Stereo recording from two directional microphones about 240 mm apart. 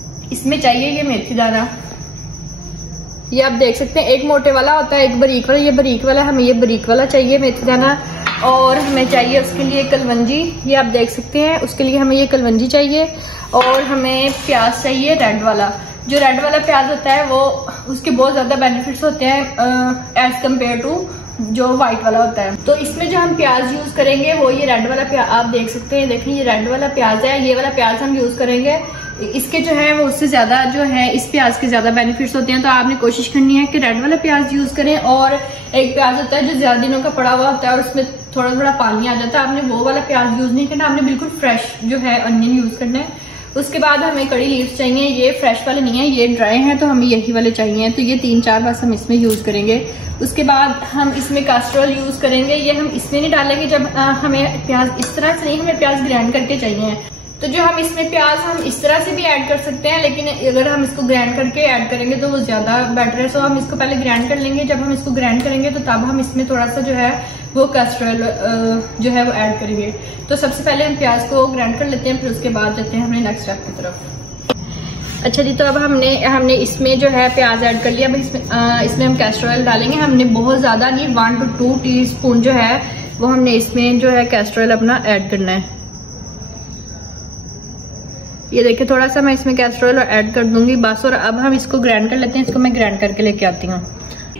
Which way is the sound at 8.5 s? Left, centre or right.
Centre.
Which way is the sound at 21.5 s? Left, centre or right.
Centre.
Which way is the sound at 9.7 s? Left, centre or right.
Centre.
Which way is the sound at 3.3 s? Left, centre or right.
Centre.